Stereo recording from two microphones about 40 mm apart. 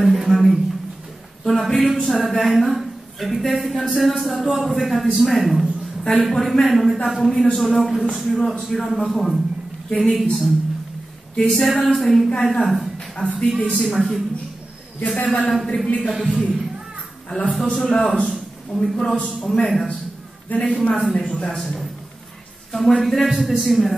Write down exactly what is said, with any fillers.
Γερμανοί. Τον Απρίλιο του σαράντα ένα επιτέθηκαν σε ένα στρατό αποδεκατισμένο, ταλαιπωρημένο μετά από μήνες ολόκληρους σκληρών μαχών και νίκησαν. Και εισέβαλαν στα ελληνικά εδάφη, αυτοί και οι σύμμαχοί τους, και επέβαλαν τριπλή κατοχή. Αλλά αυτός ο λαός, ο μικρός, ο Μέγας, δεν έχει μάθει να υποτάσσεται. Θα μου επιτρέψετε σήμερα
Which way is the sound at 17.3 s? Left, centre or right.
Centre.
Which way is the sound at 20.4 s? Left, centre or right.
Left.